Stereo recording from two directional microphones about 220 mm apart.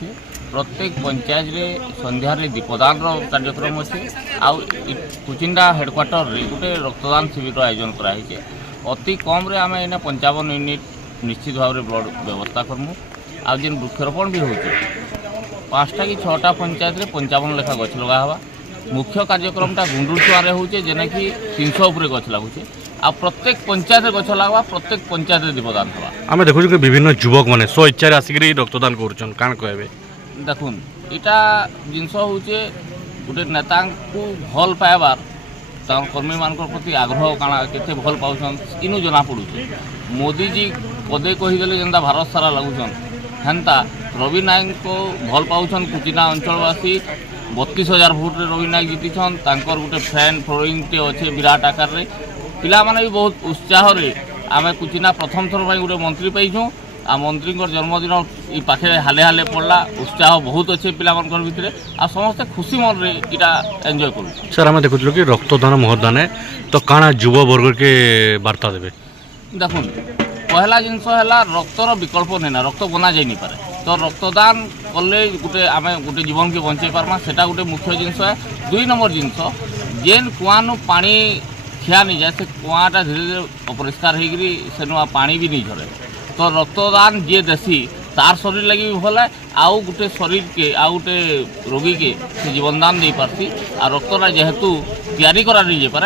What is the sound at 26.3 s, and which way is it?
A man's voice, 5° left (ahead or behind).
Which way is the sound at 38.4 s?
25° left (ahead or behind).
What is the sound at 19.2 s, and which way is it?
Speech, 25° left (ahead or behind).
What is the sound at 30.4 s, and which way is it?
Speech, 20° left (ahead or behind).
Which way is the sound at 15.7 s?
20° left (ahead or behind).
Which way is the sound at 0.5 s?
25° left (ahead or behind).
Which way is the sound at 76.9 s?
20° left (ahead or behind).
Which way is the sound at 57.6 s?
20° left (ahead or behind).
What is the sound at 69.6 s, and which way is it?
Speech, 20° left (ahead or behind).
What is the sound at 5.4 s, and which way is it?
A man's voice, 20° left (ahead or behind).